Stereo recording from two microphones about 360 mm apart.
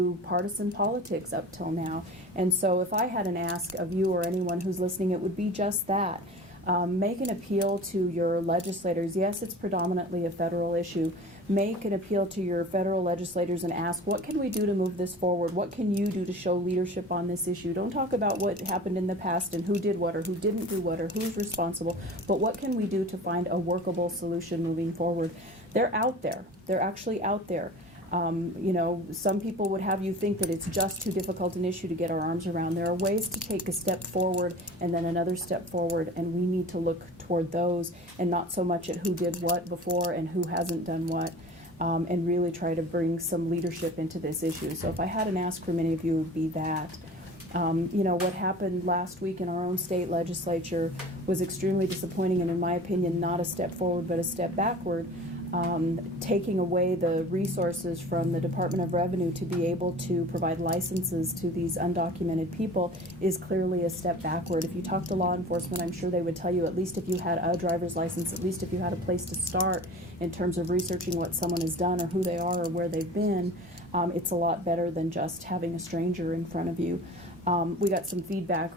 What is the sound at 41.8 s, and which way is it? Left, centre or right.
Speech, right.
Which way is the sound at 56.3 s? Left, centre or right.
Right.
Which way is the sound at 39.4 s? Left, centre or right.
Right.